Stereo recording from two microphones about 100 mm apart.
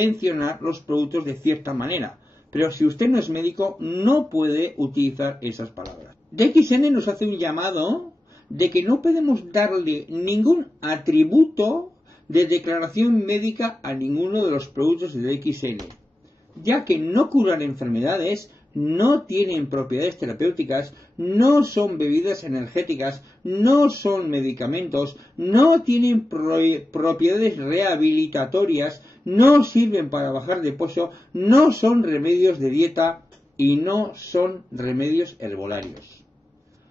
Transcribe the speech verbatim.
mencionar los productos de cierta manera. Pero si usted no es médico, no puede utilizar esas palabras. D X N nos hace un llamado de que no podemos darle ningún atributo de declaración médica a ninguno de los productos de D X N, ya que no curan enfermedades, no tienen propiedades terapéuticas, no son bebidas energéticas, no son medicamentos, no tienen pro propiedades rehabilitatorias, no sirven para bajar de peso, no son remedios de dieta y no son remedios herbolarios.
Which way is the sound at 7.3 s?
30° right (ahead or behind).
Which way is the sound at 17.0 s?
25° right (ahead or behind).